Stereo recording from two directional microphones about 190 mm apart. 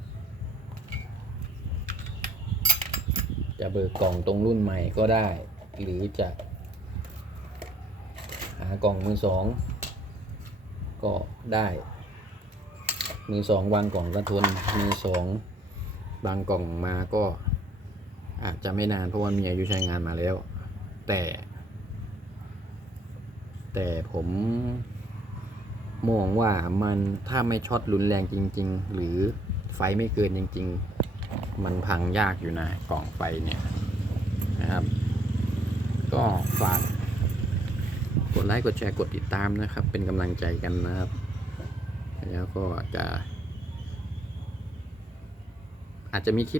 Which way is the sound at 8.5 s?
35° right (ahead or behind).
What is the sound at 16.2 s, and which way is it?
Speech, 20° right (ahead or behind).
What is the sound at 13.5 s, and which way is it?
Speech, 30° right (ahead or behind).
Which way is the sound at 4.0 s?
30° right (ahead or behind).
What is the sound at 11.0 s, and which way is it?
Speech, 25° right (ahead or behind).